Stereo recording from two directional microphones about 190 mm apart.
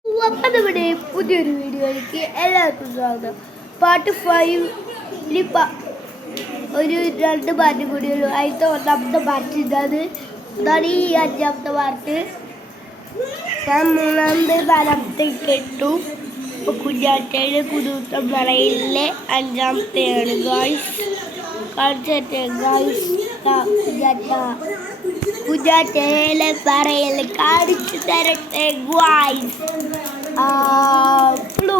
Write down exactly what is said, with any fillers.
അപ്പം നമ്മുടെ പുതിയൊരു വീഡിയോയിലേക്ക് എല്ലാവർക്കും സ്വാഗതം. പാർട്ട് ഫൈവ് ഇനി ഒരു രണ്ട് പാർട്ടി കൂടിയുള്ളൂ. അതിലത്തെ ഒന്നാമത്തെ പാർട്ടി ഇതാണ്. ഇതാണ് ഈ അഞ്ചാമത്തെ പാർട്ട്. ഞാൻ മൂന്നാമത്തെ നാലാമത്തെ കേട്ടു. ഇപ്പോൾ കുഞ്ഞാറ്റയുടെ കുടുംബം പറയിലെ അഞ്ചാമത്തെയാണ് ഗായ്സ്. കാണിച്ചേ ഗായ്സ്. കുഞ്ഞാറ്റ കുഞ്ഞാറ്റയിലെ പറയല് കാണിച്ചു തരട്ടെ ഗായ്സ്. ബ്ലൂ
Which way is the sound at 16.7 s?
10° left (ahead or behind).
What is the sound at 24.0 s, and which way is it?
A child's voice, 40° left (ahead or behind).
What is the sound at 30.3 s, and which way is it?
Child singing, 15° left (ahead or behind).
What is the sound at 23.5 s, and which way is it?
A child's voice, 30° left (ahead or behind).